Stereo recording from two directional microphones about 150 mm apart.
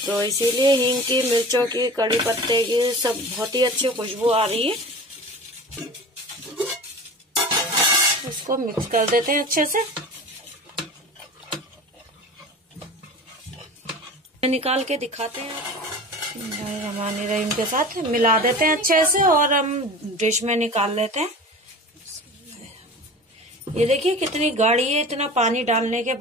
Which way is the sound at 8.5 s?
70° right (ahead or behind).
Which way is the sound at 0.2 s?
25° right (ahead or behind).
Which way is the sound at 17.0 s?
55° right (ahead or behind).